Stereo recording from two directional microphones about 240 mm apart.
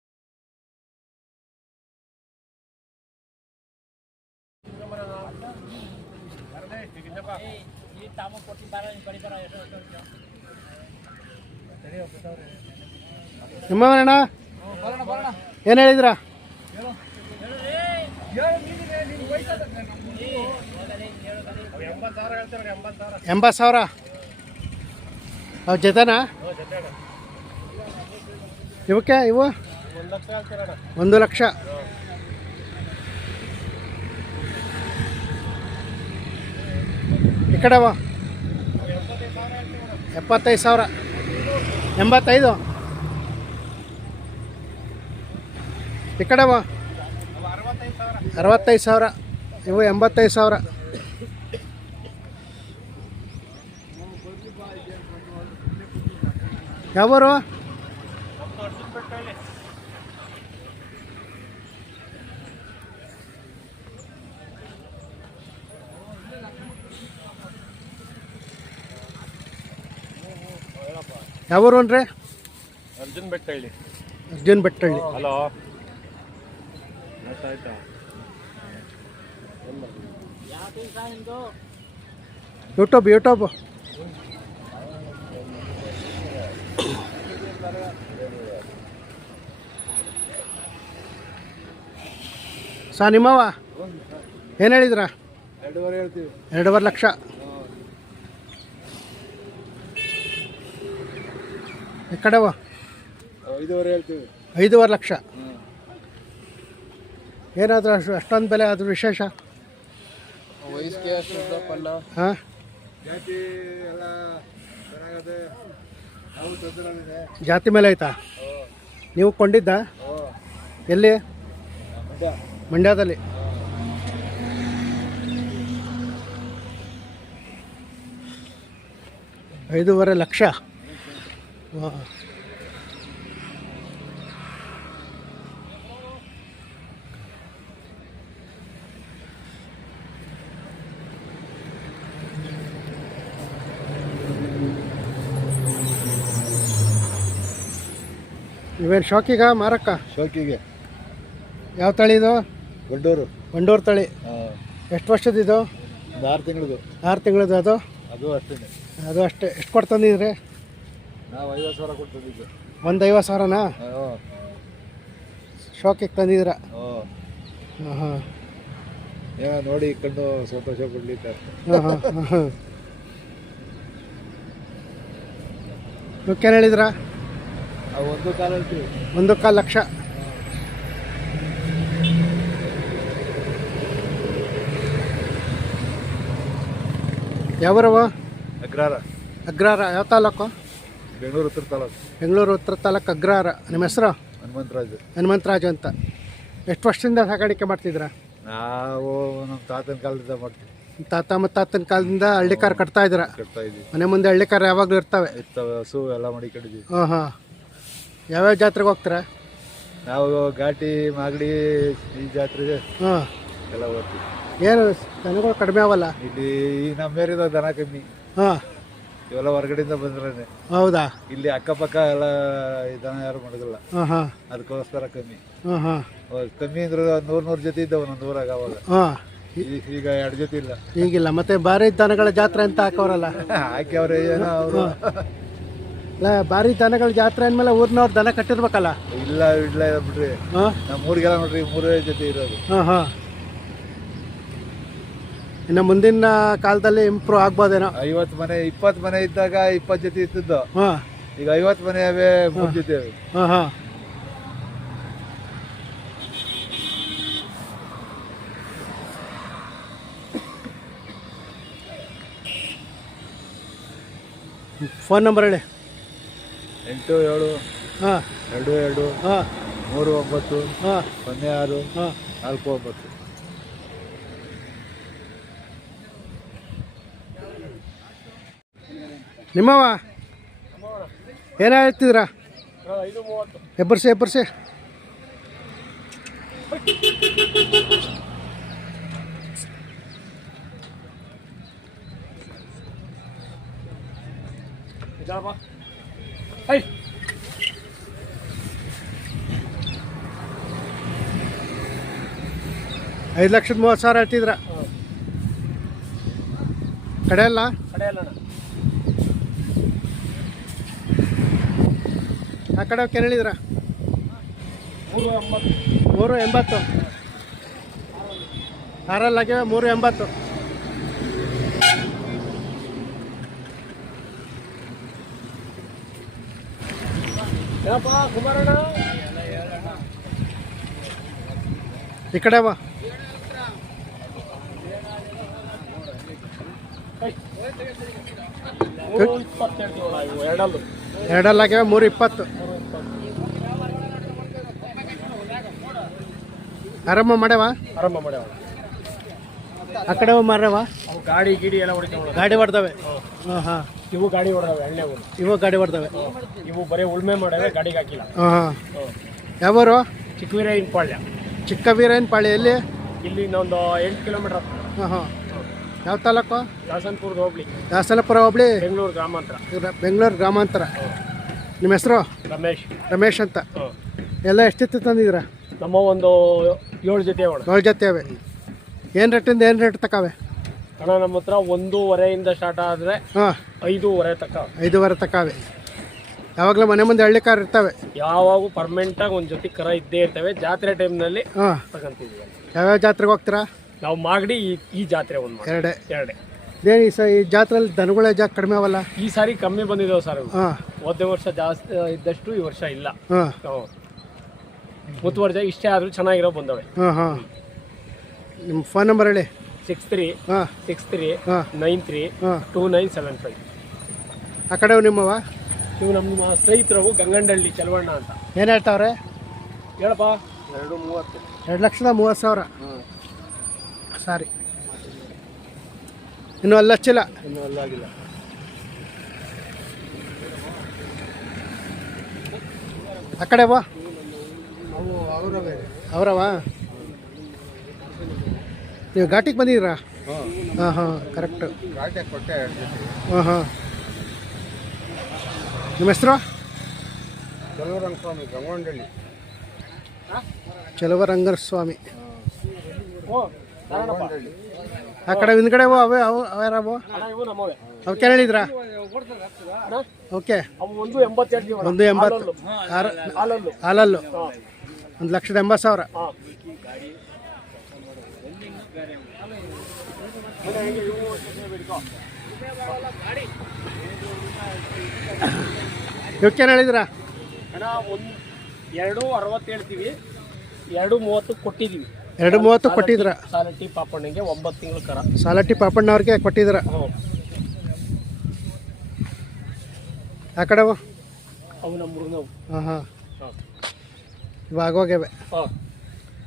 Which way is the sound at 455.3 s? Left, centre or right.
Centre.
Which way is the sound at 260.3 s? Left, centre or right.
Centre.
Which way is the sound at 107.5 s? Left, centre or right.
Centre.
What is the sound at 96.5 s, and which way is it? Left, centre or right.
Speech, centre.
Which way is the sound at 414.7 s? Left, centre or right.
Centre.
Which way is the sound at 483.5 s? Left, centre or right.
Left.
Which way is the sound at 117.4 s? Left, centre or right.
Centre.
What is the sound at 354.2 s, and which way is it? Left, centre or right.
Speech, left.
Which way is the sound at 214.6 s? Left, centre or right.
Centre.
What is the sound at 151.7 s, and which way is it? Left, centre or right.
Speech, centre.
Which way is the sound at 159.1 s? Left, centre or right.
Centre.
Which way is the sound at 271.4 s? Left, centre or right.
Centre.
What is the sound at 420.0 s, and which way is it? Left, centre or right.
Speech, right.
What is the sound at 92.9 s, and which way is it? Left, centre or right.
Speech, centre.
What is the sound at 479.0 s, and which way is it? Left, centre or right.
Speech, centre.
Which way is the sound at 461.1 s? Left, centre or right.
Centre.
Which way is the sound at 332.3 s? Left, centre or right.
Centre.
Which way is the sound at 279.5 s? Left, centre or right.
Centre.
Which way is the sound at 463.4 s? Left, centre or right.
Centre.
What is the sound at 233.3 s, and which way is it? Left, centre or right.
Speech, centre.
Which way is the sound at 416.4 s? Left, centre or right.
Right.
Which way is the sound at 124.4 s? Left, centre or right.
Right.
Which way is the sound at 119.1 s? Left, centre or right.
Centre.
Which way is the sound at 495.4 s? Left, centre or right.
Centre.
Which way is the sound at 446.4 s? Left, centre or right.
Left.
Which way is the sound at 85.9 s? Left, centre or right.
Right.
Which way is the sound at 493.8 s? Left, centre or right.
Centre.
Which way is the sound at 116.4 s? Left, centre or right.
Centre.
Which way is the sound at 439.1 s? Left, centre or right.
Centre.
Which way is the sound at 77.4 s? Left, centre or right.
Right.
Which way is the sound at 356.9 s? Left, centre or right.
Left.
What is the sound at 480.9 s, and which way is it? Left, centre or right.
Speech, left.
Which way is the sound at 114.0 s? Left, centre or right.
Left.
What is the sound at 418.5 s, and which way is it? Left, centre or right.
Speech, centre.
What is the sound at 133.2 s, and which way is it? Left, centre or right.
Vehicle, right.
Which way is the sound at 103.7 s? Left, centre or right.
Left.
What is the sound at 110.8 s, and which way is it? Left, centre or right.
Speech, centre.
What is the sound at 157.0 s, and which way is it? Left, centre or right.
Speech, centre.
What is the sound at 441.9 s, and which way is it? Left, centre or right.
Speech, centre.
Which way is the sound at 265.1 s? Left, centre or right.
Centre.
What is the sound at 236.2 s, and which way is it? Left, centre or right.
Speech, centre.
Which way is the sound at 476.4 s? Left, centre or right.
Centre.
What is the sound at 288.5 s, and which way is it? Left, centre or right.
Vehicle, right.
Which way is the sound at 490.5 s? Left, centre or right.
Centre.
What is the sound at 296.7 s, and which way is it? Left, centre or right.
Speech, centre.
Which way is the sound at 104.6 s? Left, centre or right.
Centre.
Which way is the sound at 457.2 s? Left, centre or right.
Right.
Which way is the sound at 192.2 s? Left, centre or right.
Centre.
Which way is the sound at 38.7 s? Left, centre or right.
Right.